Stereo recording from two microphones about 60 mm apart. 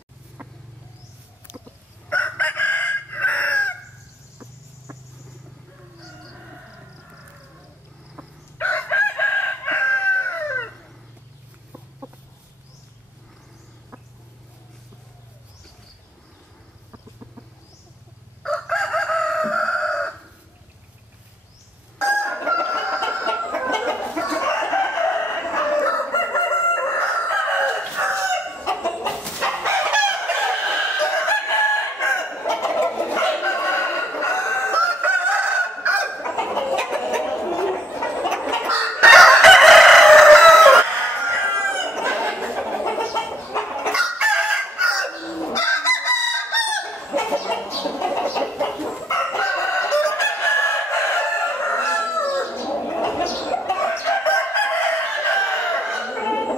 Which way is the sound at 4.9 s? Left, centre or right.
Right.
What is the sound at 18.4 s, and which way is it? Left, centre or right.
Crowing, centre.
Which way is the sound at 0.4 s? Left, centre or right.
Right.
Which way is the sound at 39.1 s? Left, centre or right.
Centre.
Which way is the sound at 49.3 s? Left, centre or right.
Left.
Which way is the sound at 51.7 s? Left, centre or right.
Left.